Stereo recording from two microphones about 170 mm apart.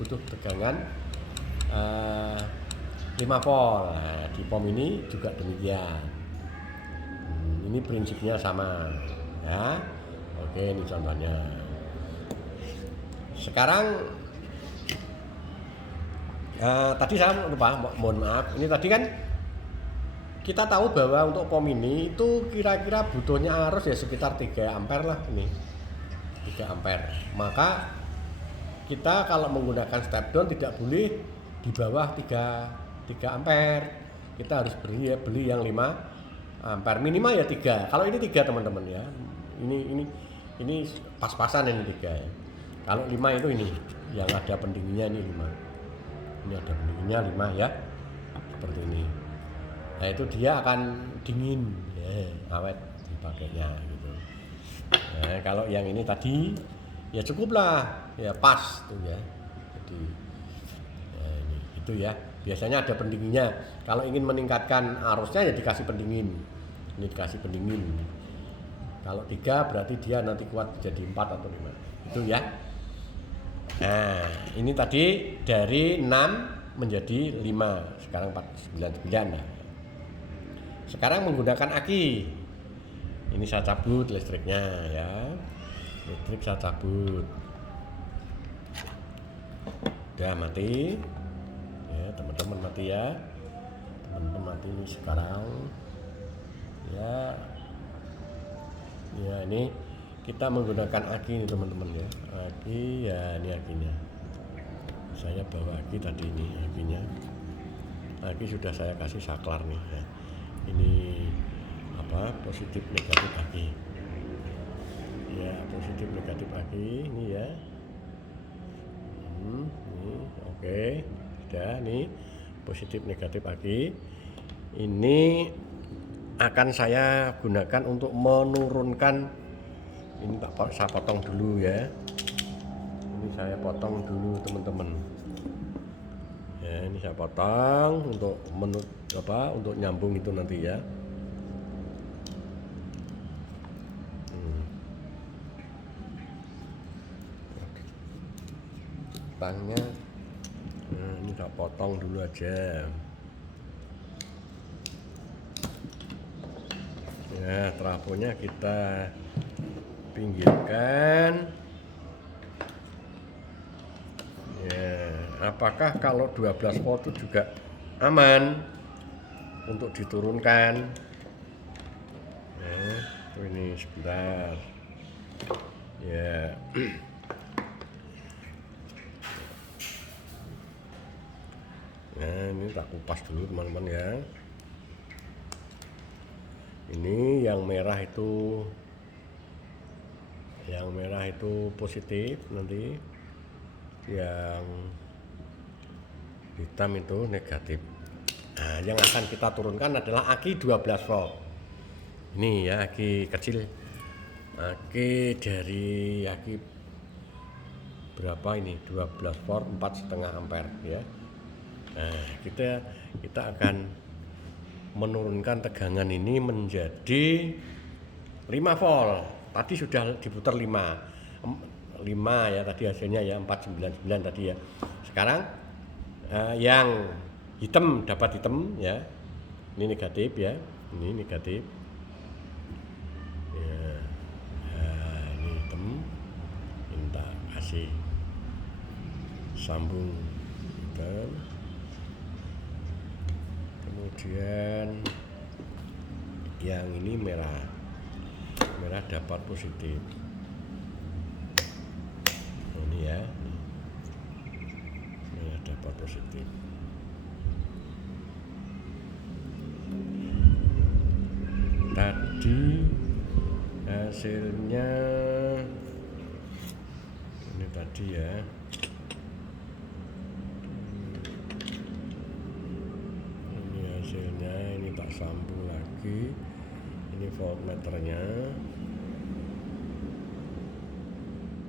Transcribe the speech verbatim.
butuh tegangan uh, lima volt. Nah, di pom ini juga demikian. Hmm, ini prinsipnya sama ya. Oke, ini contohnya. Sekarang uh, tadi saya lupa, mo mohon maaf. Ini tadi kan kita tahu bahwa untuk pom ini itu kira-kira butuhnya arus ya sekitar tiga ampere lah ini. tiga ampere. Maka kita kalau menggunakan step down tidak boleh di bawah tiga ampere. Kita harus beli, beli yang lima ampere, minimal ya tiga. Kalau ini tiga teman-teman ya. Ini ini ini pas-pasan ini tiga ya. Kalau lima itu ini yang ada pendinginnya ini lima. Ini ada pendinginnya lima ya. Seperti ini. Nah, itu dia akan dingin ya, awet dipakainya gitu. Nah, kalau yang ini tadi ya cukuplah ya, pas tuh ya. Jadi ya ini itu ya, biasanya ada pendinginnya. Kalau ingin meningkatkan arusnya ya dikasih pendingin. Ini dikasih pendingin. Kalau tiga berarti dia nanti kuat jadi empat atau lima. Itu ya. Nah, ini tadi dari enam menjadi lima, sekarang empat puluh sembilan sembilan ya. Sekarang menggunakan aki. Ini saya cabut listriknya ya. Listrik saya cabut. Udah mati ya, teman-teman mati ya, teman-teman mati ini sekarang ya. Ya ini kita menggunakan aki ini teman-teman ya, aki ya, ini akinya. Saya bawa aki tadi ini akinya. Aki sudah saya kasih saklar nih ya. Ini apa, positif negatif aki. Ya, positif negatif aki ini ya. Hmm, ini oke, sudah nih positif negatif aki. Ini akan saya gunakan untuk menurunkan. Ini Pak, saya potong dulu ya. Ini saya potong dulu teman-teman. Ya, ini saya potong untuk menut apa untuk nyambung itu nanti ya. Tangnya, nah, ini tak potong dulu aja. Ya, trafonya kita pinggirkan. Ya, apakah kalau dua belas volt itu juga aman untuk diturunkan? Nah, ini sebentar. Ya. Nah, ini tak kupas dulu teman-teman ya. Ini yang merah itu, yang merah itu positif nanti, yang hitam itu negatif. Nah, yang akan kita turunkan adalah aki dua belas volt. Ini ya, aki kecil, aki dari aki berapa ini, dua belas volt empat koma lima ampere ya. Nah, kita kita akan menurunkan tegangan ini menjadi lima volt. Tadi sudah diputar lima ya tadi hasilnya ya, empat sembilan sembilan tadi ya. Sekarang eh, yang hitam dapat hitam ya. Ini negatif ya. Ini negatif. Ya. Nah, ini hitam. Minta kasih sambung hitam. Kemudian yang ini merah, merah dapat positif. Oh, ini ya, merah dapat positif. Tadi hasilnya ini tadi ya. Hasilnya ini tak sambung lagi, ini voltmeternya.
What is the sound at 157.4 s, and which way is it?
Speech, 60° left (ahead or behind).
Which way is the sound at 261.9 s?
55° left (ahead or behind).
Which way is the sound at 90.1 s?
40° left (ahead or behind).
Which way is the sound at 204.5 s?
65° left (ahead or behind).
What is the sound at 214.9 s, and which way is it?
A man's voice, 45° left (ahead or behind).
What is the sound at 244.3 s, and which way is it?
A man's voice, 55° left (ahead or behind).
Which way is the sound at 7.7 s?
30° left (ahead or behind).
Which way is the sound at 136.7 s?
40° left (ahead or behind).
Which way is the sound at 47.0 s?
25° left (ahead or behind).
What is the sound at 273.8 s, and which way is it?
Music, 45° left (ahead or behind).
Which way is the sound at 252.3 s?
5° left (ahead or behind).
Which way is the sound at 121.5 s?
40° left (ahead or behind).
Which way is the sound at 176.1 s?
60° left (ahead or behind).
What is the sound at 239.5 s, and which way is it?
Vehicle, 50° left (ahead or behind).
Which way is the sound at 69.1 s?
30° left (ahead or behind).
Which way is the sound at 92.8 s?
35° left (ahead or behind).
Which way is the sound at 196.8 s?
50° left (ahead or behind).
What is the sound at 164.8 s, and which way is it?
Speech, 65° left (ahead or behind).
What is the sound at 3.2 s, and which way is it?
A man's voice, 25° left (ahead or behind).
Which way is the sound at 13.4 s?
30° left (ahead or behind).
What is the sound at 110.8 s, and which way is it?
Speech, 35° left (ahead or behind).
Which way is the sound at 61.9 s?
30° left (ahead or behind).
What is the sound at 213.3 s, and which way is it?
A man's voice, 50° left (ahead or behind).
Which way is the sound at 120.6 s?
45° left (ahead or behind).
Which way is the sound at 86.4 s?
35° left (ahead or behind).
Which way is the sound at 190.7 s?
45° left (ahead or behind).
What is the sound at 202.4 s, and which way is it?
Speech, 70° left (ahead or behind).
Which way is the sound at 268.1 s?
50° left (ahead or behind).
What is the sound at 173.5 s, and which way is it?
Speech, 60° left (ahead or behind).